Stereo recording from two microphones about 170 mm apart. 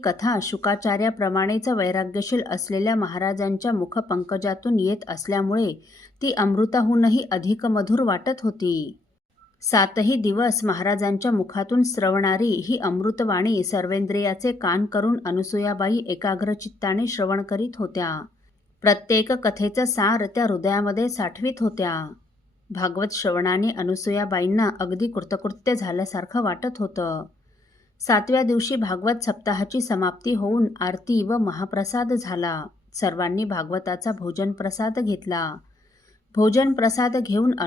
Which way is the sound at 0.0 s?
20° left (ahead or behind).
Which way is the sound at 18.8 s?
20° left (ahead or behind).